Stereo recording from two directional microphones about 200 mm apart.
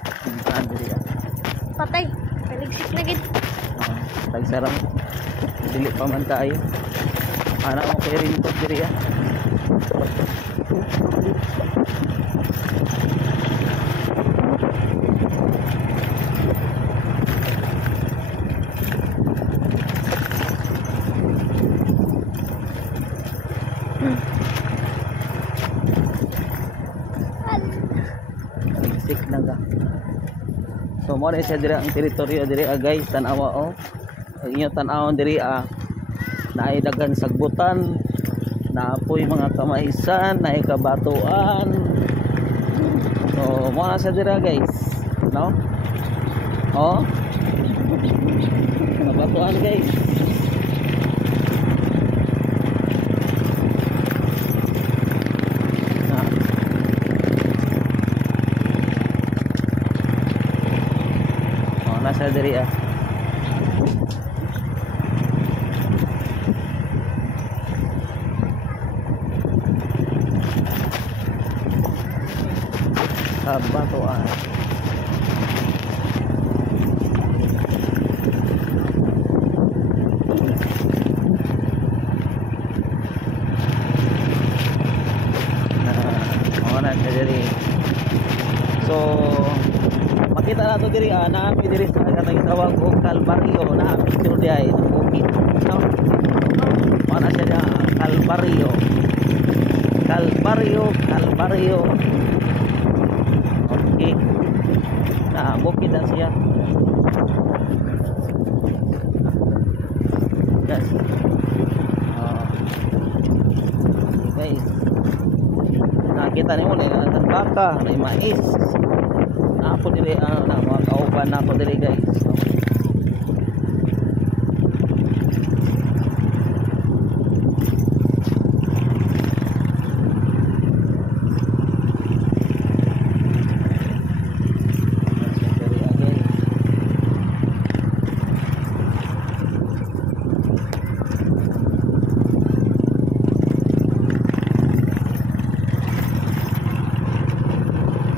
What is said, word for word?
Patay, kaligsik na gid. Tagsarang dili pa man tayo. Anak mo kay rin po diri ah. Kaligsik na ga. So mo na siya diri ang teritoryo diri ah guys, tan-awa oh. Ang inyo tan-awon diri ah naay dagan sagbutan, naapoy mga kamaisan, naay kabatuan. So mo na siya diri guys, no? Oh. Kabatuan guys. Nasa diri ah. Kabatuan. Nah, nasa diri. So makita nato diri ah, naami diri sa kanang tawag og Kalbaryo, na picture di ay bukid, no? Mana siya dia Kalbaryo. Kalbaryo, Kalbaryo. Okay. Nah, bukid dan siya. Guys. Oh. Guys. Nakita niyo ni ang baka, may mais. Ako diri ano na mga kauban na ako diri guys. So,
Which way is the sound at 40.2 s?
Centre (ahead or behind).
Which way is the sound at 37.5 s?
10° left (ahead or behind).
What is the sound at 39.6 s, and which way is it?
Speech, 10° left (ahead or behind).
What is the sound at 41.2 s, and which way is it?
Speech, 30° left (ahead or behind).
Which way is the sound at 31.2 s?
10° left (ahead or behind).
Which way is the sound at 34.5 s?
5° right (ahead or behind).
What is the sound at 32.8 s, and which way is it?
Speech, 10° right (ahead or behind).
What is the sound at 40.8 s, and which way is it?
Speech, 15° left (ahead or behind).